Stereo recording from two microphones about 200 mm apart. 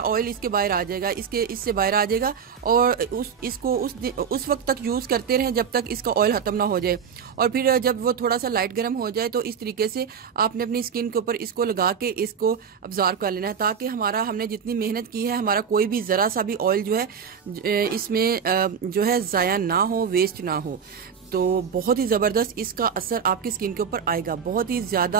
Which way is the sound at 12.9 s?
50° right (ahead or behind).